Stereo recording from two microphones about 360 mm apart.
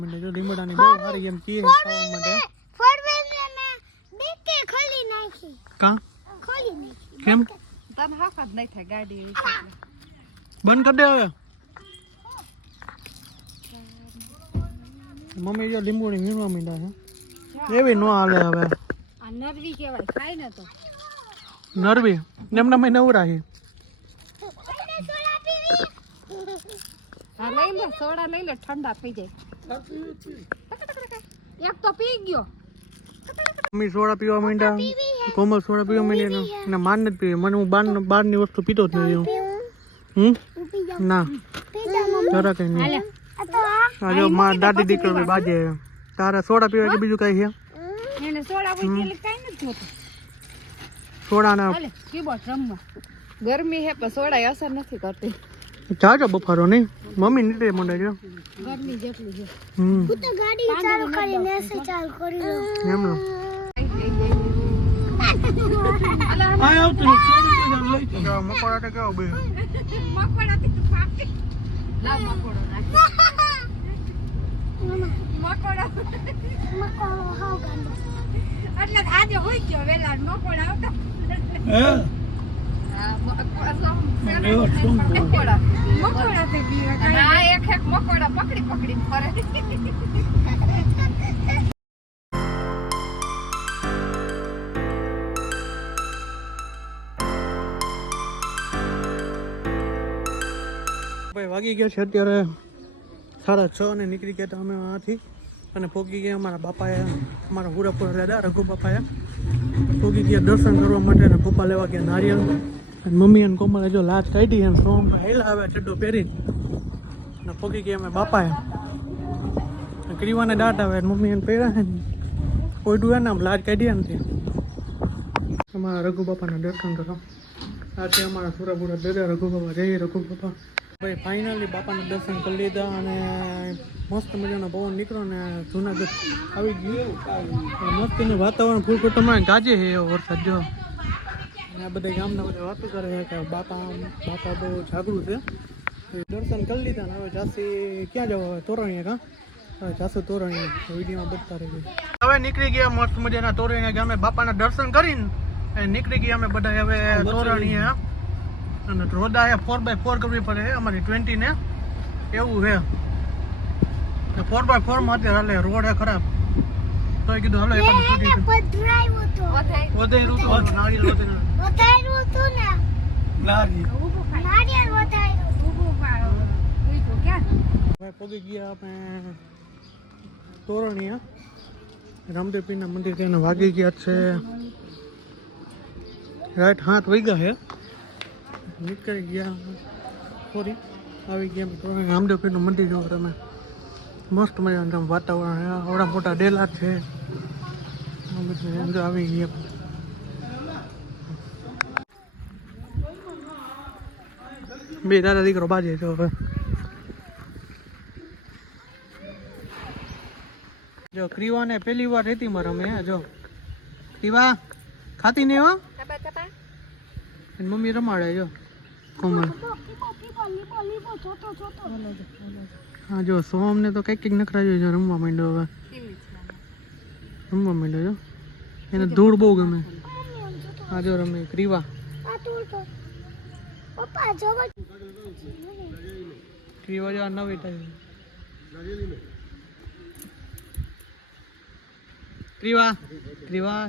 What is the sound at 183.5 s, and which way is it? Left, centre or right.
Speech, right.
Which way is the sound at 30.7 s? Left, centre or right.
Centre.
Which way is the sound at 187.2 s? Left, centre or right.
Centre.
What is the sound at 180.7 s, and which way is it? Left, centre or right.
Speech, centre.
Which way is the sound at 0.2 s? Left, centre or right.
Centre.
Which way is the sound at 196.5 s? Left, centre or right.
Right.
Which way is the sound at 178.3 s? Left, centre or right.
Centre.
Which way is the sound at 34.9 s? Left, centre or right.
Centre.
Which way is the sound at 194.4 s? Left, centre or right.
Right.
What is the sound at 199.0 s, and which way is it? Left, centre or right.
Speech, centre.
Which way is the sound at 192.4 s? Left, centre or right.
Right.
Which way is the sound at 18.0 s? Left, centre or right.
Centre.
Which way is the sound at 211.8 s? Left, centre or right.
Left.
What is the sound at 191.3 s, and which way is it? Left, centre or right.
Speech, centre.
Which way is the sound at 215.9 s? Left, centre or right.
Right.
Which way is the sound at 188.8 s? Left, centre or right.
Centre.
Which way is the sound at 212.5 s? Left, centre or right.
Left.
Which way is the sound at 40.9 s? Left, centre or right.
Centre.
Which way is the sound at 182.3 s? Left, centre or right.
Centre.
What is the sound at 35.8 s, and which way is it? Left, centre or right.
Speech, centre.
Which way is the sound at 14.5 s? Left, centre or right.
Left.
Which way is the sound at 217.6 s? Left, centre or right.
Left.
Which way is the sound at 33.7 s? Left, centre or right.
Centre.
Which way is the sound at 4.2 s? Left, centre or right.
Centre.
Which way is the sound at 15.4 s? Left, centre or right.
Centre.